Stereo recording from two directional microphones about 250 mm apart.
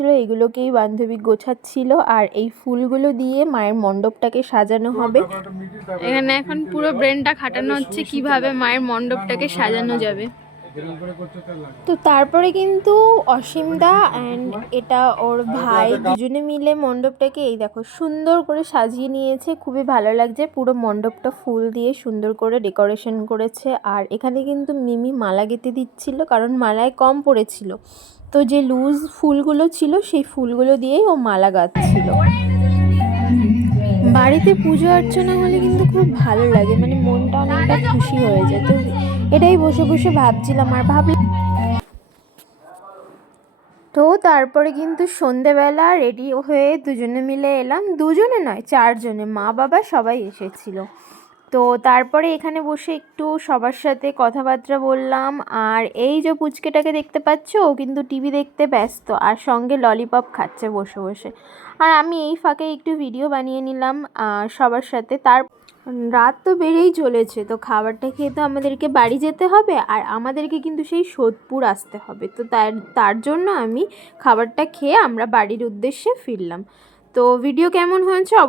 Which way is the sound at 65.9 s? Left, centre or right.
Centre.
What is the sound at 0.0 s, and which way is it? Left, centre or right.
Speech, right.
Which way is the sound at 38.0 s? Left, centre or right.
Right.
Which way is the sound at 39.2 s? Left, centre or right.
Right.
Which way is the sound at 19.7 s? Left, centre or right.
Centre.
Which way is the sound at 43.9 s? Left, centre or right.
Centre.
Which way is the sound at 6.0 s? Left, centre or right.
Centre.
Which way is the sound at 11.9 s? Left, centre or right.
Right.